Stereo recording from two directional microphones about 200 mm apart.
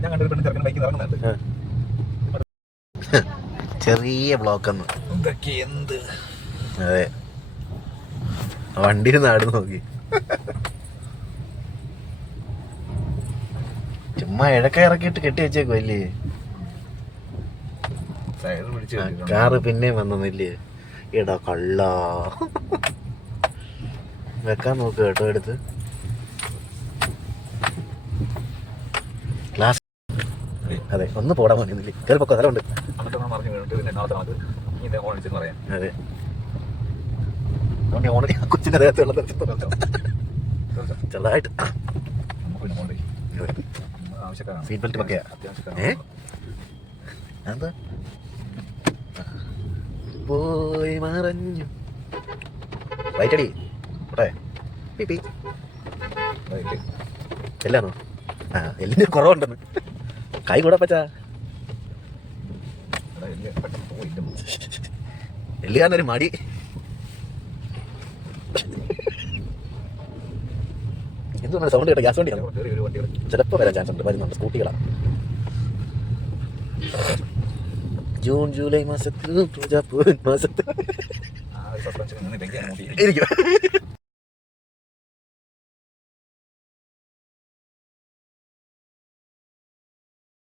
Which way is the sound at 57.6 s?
5° right (ahead or behind).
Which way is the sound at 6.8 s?
Centre (ahead or behind).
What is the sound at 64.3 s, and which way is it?
Speech, 30° right (ahead or behind).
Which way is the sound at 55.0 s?
5° right (ahead or behind).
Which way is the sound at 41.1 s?
10° right (ahead or behind).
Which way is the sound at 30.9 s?
20° right (ahead or behind).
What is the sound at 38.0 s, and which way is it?
Speech, 5° right (ahead or behind).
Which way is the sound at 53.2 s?
Centre (ahead or behind).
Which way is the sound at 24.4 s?
Centre (ahead or behind).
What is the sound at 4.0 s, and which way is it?
Speech, 5° left (ahead or behind).